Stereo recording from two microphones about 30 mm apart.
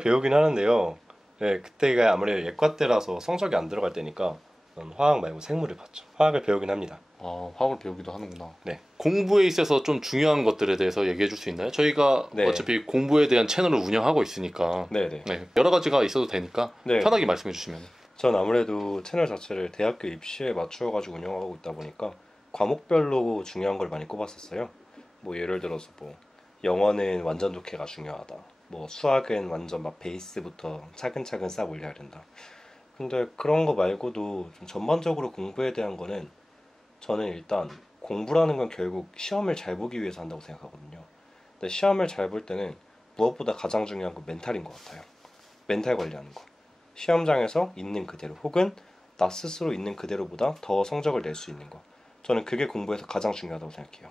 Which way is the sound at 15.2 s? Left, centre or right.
Centre.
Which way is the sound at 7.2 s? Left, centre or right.
Centre.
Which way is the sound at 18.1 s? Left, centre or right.
Centre.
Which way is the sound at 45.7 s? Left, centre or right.
Centre.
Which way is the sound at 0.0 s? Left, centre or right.
Right.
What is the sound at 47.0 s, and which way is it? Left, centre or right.
Speech, left.